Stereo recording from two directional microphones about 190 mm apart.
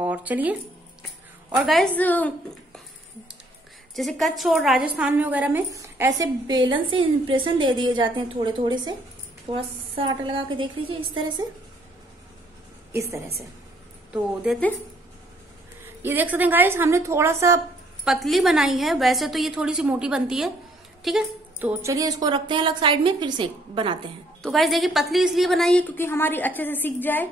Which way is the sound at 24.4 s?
Centre (ahead or behind).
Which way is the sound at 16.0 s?
10° right (ahead or behind).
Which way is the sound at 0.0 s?
10° right (ahead or behind).